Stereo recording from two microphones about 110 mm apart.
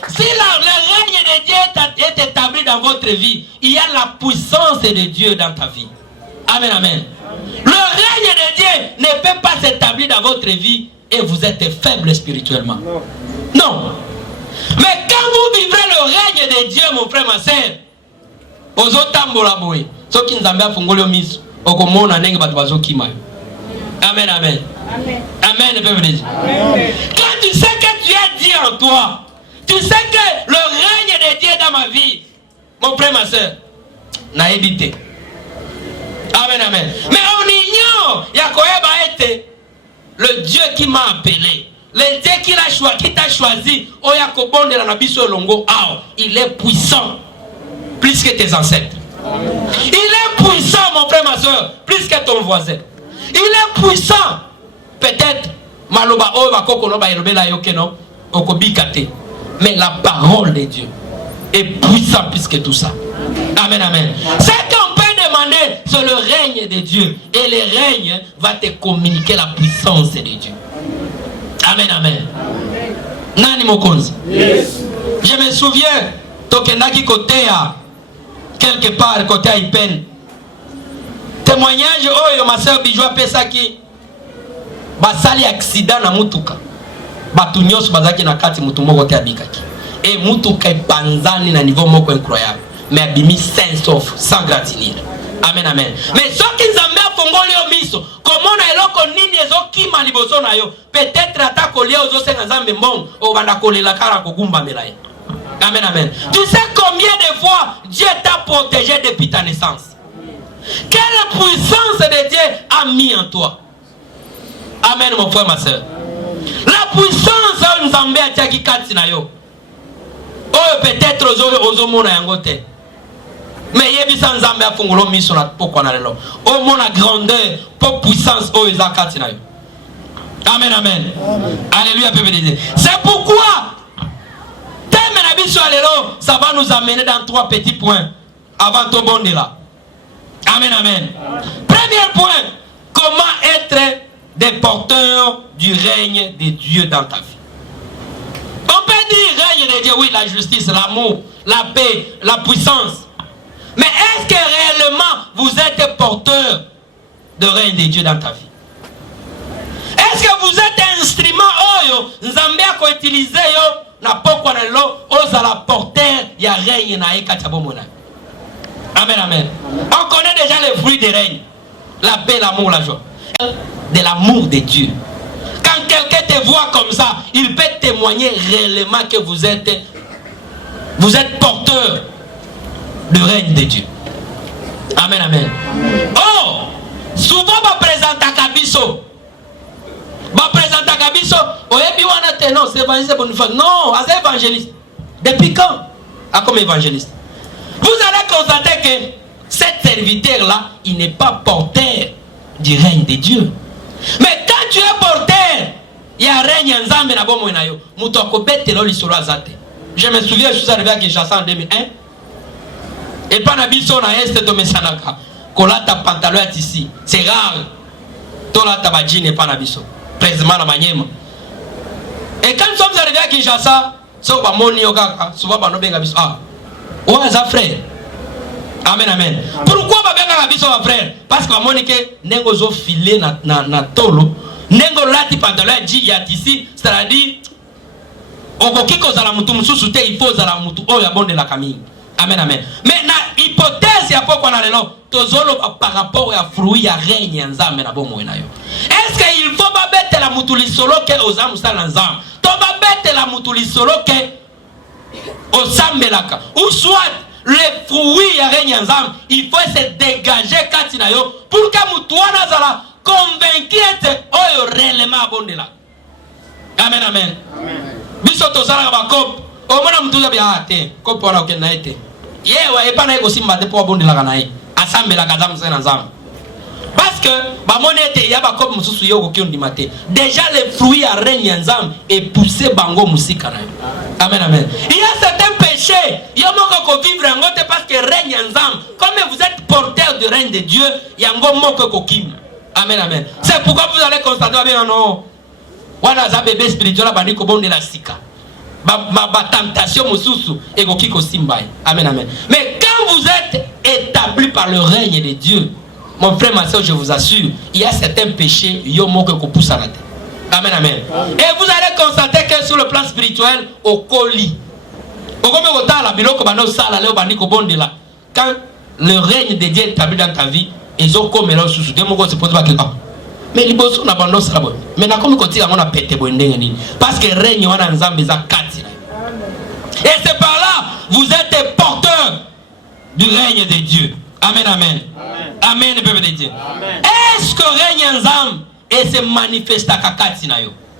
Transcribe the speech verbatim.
Si la, le règne de Dieu est établi dans votre vie, il y a la puissance de Dieu dans ta vie. Amen, amen. Le règne de Dieu ne peut pas s'établir dans votre vie et vous êtes faible spirituellement. Non. non. Mais quand vous vivrez le règne de Dieu, mon frère, ma soeur, aux otambola boy, ceux qui nous ont fongolio mis, au komona nenge batubazo kimayo. Amen, amen. Amen. Amen, peuple de Dieu. Quand tu sais que tu as Dieu en toi, tu sais que le règne de Dieu dans ma vie, mon frère, ma soeur, n'a évité. Amen, amen. Mais on ignore, Yakoeba était le Dieu qui m'a appelé. Le Dieu qui l'a choisi, qui t'a choisi, oh Yakobon de la Nabiso Longo, il est puissant, plus que tes ancêtres. Il est puissant, mon frère, ma soeur, plus que ton voisin. Il est puissant. Peut-être, Maloba, oh, Bakokonoba, Yerobela, Yokeno, Okobikate. Mais la parole de Dieu est puissante plus que tout ça. Amen, amen. C'est qu'on peut demander sur le règne de Dieu. Et le règne va te communiquer la puissance de Dieu. Amen, amen. Nani Mokonzi? Yes. Je me souviens, Tokenaki côté à quelque part, côté à Ipen. Témoignage, oh, yo ma soeur Bijou Pesaki. Basali accident na mutuka. Batunyos bazaki na kati mutumoko te abikaki. Et mutuka epanzani na niveau moko incroyable. Mais abimi saint sauf sans gratinir. Amen, amen. Mais ceux qui nzambe afongoli yo miso, comment na eloko nini ezokima liboso na yo, peut-être atakolia ozosenga nzambe mbongo, obanda kolela kara kogumba melaye. Amen, amen. Tu sais combien de fois Dieu t'a protégé depuis ta naissance? Quelle puissance de Dieu a mis en toi? Amen, mon frère, ma soeur. La puissance de Nzambe a dit kati na yo. Oh, peut-être aux hommes na yangote. Mais yebi sans Nzambe a fongolo miso na poko na lelo. Oh, mon grandeur, pour puissance oh eza kati na yo. Amen, amen. Alléluia, peuple de Dieu. C'est pourquoi thème na biso alelo, ça va nous amener dans trois petits points avant ton bon de là. Amen, amen. Premier point, comment être des porteurs du règne de Dieu dans ta vie. On peut dire règne de Dieu, oui, la justice, l'amour, la paix, la puissance. Mais est-ce que réellement vous êtes porteur de règne de Dieu dans ta vie? Est-ce que vous êtes un instrument oh, Nzambe a utilisé yo na pokwa na lo oza la porteur ya règne na ekatabo mona. Amen, amen. On connaît déjà les fruits des règnes. La paix, l'amour, la joie. De l'amour de Dieu. Quand quelqu'un te voit comme ça, il peut témoigner réellement que vous êtes vous êtes porteur du règne de Dieu. Amen, amen. Oh, souvent on présente à Kabiso. Ba présenter Gabiso, oyebi wana te non, c'est évangéliste Boniface. Non, c'est évangéliste. Depuis quand? Ah, comme évangéliste. Vous allez constater que cet serviteur-là, il n'est pas porteur du règne de Dieu. Mais quand tu es porteur, il y a un règne en Zambé na bomo na yo. Mutoko bete lo lisolo azate. Je me souviens, je suis arrivé à Kinshasa en deux mille un. Et pas na biso na est de Mesanaka. Kolata pantalon est ici. C'est rare. Tola tabajine pas na biso. Précisément na Maniema. Et quand nous sommes arrivés à Kinshasa, so ba moni okaka, souvent ba no benga biso. Ah. Oh, ça frère. Amen, amen. Pourquoi ba benga biso ba frère? Parce que ba moni ke nengo zo filé na na na tolo. Nengo lati pantalon dit ya ici, c'est-à-dire okoki ko zala mutu mususu te, il faut zala mutu o ya bonde la camille. Amen, amen. Mais na hypothèse ya poko na lelo, tozolo par rapport à fruit ya règne nzambe na bomo na yo. Est-ce qu'il faut pas mettre la mutu lisolo ke ozamu sa nzambe? To ba mettre la mutu lisolo ke osambelaka. Ou soit les fruits ya règne nzambe, il faut se dégager kati na yo pour que mutu wana zala convaincu ete oyo réellement abondela. Amen, amen. Biso tozala ba kop, o mona mutu za bia te, kop wana okena ete. Yewa e pa na eko simba te po abondela kana ye. Asambela kazamu sena nzambe. Parce que ba monete ya ba kop mususu yo ko ndima te. Déjà les fruits à règne nzambe et pousser bango musika na yo. Amen, amen. Il y a certains péchés, yo moko ko vivre en ngote parce que règne nzambe. Comme vous êtes porteur du règne de Dieu, yango moko ko kim. Amen, amen. C'est pourquoi vous allez constater bien non. Wana za bébé spirituel bandi ko bonde la sika. Ba ba, ba tentation mususu et ko kiko simbai. Amen, amen. Mais quand vous êtes établi par le règne de Dieu, mon frère, ma soeur, je vous assure, il y a certains péchés yo moko ko pousse à la tête. Amen, amen. Et vous allez constater que sur le plan spirituel, au colis, au comme au temps la biloko bano sala leo bandi ko bonde la. Quand le règne de Dieu est établi dans ta vie, ils ont comme là sous des mots se pose pas que mais liboso na bando sala bon mais na comme côté on a pété bon ndenge nini parce que règne wana nzambe za kati et c'est par là vous êtes porteurs du règne de Dieu. Amen, amen. Amen, le peuple de Dieu. Est-ce que règne nzambe et se manifeste à kati na yo?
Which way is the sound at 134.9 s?
30° right (ahead or behind).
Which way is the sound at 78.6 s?
30° right (ahead or behind).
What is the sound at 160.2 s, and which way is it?
A man's voice, 30° right (ahead or behind).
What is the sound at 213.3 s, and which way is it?
A man's voice, 35° right (ahead or behind).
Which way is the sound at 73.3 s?
30° right (ahead or behind).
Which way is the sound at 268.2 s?
30° right (ahead or behind).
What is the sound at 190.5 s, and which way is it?
A man's voice, 30° right (ahead or behind).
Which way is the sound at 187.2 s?
35° right (ahead or behind).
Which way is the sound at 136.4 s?
30° right (ahead or behind).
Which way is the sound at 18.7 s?
30° right (ahead or behind).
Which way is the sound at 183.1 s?
35° right (ahead or behind).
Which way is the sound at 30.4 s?
30° right (ahead or behind).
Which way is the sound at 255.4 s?
35° right (ahead or behind).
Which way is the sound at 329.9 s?
30° right (ahead or behind).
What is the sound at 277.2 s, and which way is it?
A man's voice, 30° right (ahead or behind).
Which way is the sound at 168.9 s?
35° right (ahead or behind).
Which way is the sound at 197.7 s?
35° right (ahead or behind).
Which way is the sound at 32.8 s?
35° right (ahead or behind).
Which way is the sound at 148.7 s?
30° right (ahead or behind).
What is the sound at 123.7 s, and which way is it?
A man's voice, 35° right (ahead or behind).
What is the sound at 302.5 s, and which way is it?
Music, 35° right (ahead or behind).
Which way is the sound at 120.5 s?
35° right (ahead or behind).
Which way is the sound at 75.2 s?
30° right (ahead or behind).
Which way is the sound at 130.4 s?
35° right (ahead or behind).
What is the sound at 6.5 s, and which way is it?
A man's voice, 35° right (ahead or behind).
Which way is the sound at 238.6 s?
30° right (ahead or behind).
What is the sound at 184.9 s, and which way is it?
A man's voice, 35° right (ahead or behind).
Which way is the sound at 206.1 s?
35° right (ahead or behind).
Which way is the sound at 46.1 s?
30° right (ahead or behind).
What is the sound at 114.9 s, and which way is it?
A man's voice, 35° right (ahead or behind).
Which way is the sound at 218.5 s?
35° right (ahead or behind).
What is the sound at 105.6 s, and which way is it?
A man's voice, 35° right (ahead or behind).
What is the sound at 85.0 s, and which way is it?
A man's voice, 35° right (ahead or behind).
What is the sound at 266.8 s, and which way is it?
A man's voice, 30° right (ahead or behind).